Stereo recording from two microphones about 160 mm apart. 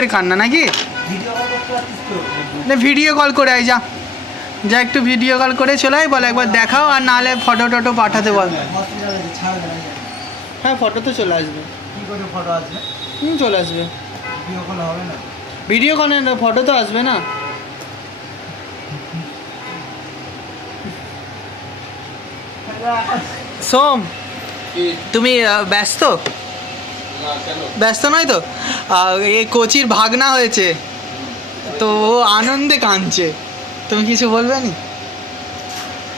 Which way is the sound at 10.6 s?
45° left (ahead or behind).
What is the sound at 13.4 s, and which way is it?
Speech, 45° left (ahead or behind).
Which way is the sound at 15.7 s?
35° left (ahead or behind).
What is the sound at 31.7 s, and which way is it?
Speech, 30° right (ahead or behind).